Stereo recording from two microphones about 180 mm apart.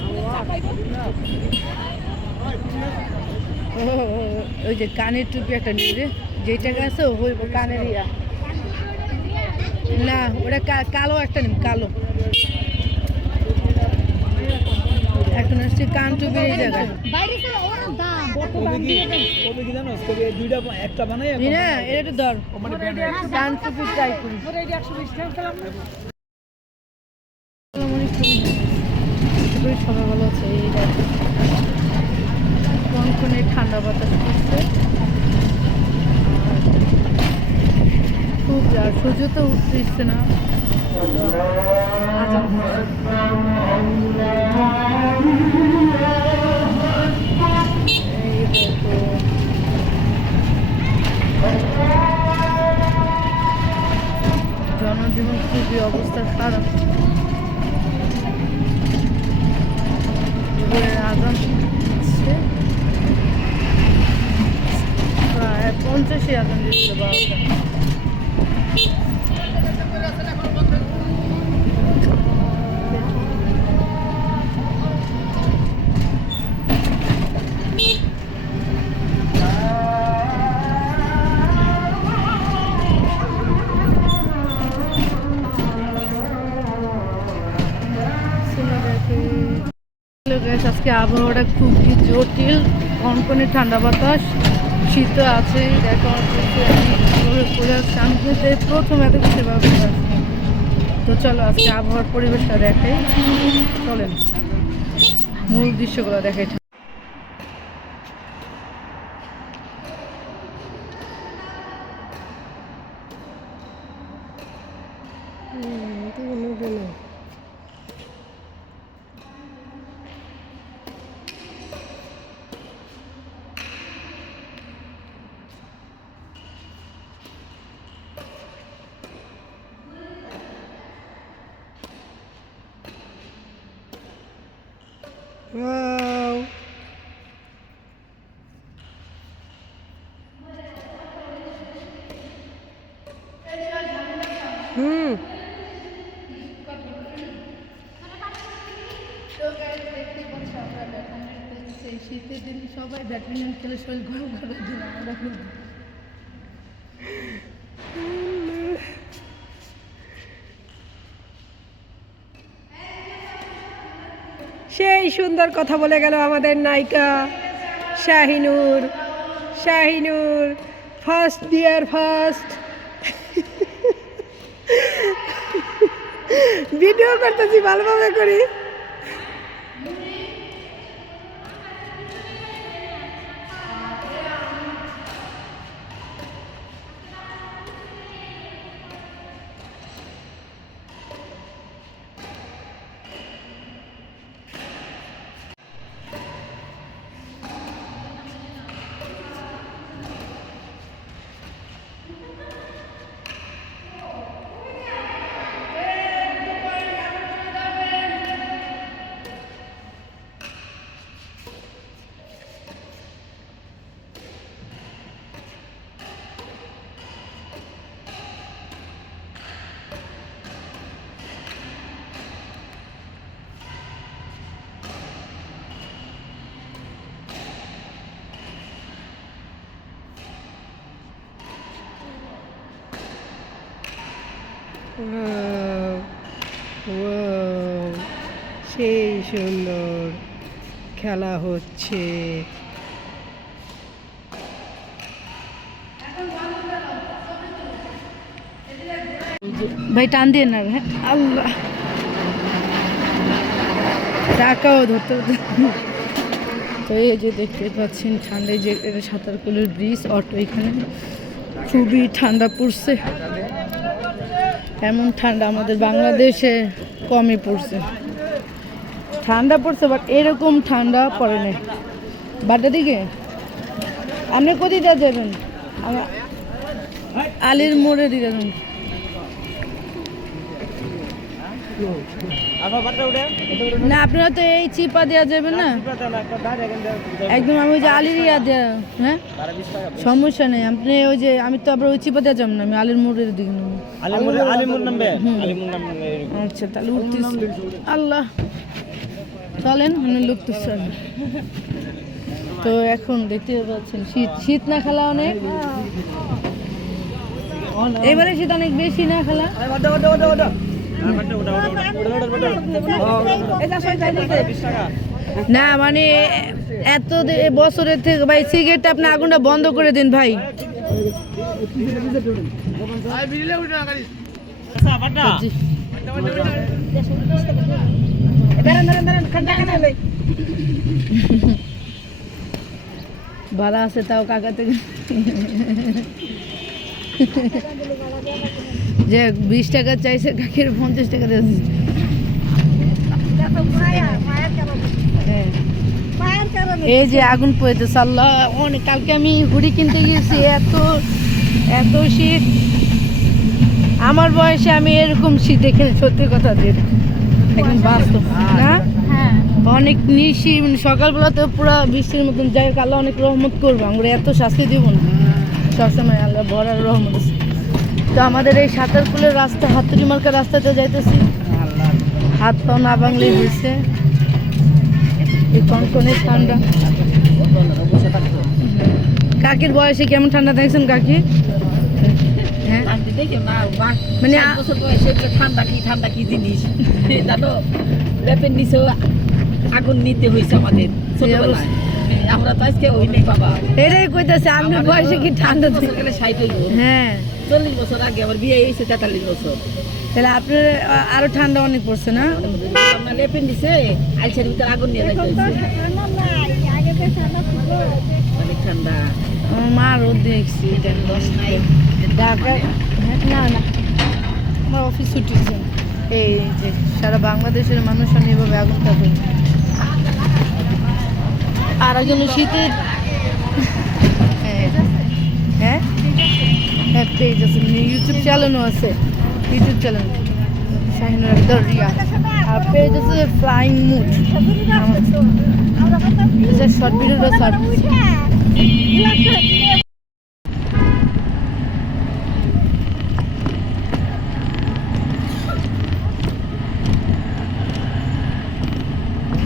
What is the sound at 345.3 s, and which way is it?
Vehicle, 25° left (ahead or behind).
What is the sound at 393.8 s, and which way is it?
Speech, 65° left (ahead or behind).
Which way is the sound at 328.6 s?
65° left (ahead or behind).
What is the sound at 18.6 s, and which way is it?
Speech, 35° left (ahead or behind).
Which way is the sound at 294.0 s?
20° left (ahead or behind).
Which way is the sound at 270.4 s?
25° left (ahead or behind).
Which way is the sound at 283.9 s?
90° left.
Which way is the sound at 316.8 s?
50° left (ahead or behind).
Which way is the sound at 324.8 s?
35° left (ahead or behind).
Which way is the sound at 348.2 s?
40° left (ahead or behind).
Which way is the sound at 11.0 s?
75° left (ahead or behind).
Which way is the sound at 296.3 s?
85° left.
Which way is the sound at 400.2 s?
80° left.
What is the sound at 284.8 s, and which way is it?
Speech, 70° left (ahead or behind).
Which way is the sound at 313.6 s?
10° right (ahead or behind).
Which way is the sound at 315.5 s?
70° left (ahead or behind).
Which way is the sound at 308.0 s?
55° left (ahead or behind).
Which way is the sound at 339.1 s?
85° left.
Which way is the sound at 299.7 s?
90° left.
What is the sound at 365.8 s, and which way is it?
Speech, 10° left (ahead or behind).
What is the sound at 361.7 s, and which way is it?
Speech, 30° left (ahead or behind).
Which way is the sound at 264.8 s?
45° left (ahead or behind).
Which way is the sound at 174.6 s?
20° right (ahead or behind).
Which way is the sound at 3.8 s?
50° left (ahead or behind).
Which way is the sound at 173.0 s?
15° right (ahead or behind).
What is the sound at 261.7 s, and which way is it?
Speech, 40° left (ahead or behind).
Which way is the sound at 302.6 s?
25° left (ahead or behind).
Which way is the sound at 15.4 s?
75° left (ahead or behind).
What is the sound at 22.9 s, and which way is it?
Speech, 5° right (ahead or behind).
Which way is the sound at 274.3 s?
30° left (ahead or behind).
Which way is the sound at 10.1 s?
50° left (ahead or behind).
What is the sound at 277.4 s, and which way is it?
Speech, 50° left (ahead or behind).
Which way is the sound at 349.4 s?
20° left (ahead or behind).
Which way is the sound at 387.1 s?
75° left (ahead or behind).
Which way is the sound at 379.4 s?
60° left (ahead or behind).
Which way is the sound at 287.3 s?
90° left.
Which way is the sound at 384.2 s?
90° left.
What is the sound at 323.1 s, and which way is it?
Speech, 15° left (ahead or behind).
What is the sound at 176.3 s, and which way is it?
Speech, 20° right (ahead or behind).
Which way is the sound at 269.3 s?
15° left (ahead or behind).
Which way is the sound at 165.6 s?
15° right (ahead or behind).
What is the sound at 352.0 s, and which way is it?
Speech, 5° left (ahead or behind).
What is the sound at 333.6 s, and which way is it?
Speech, 70° left (ahead or behind).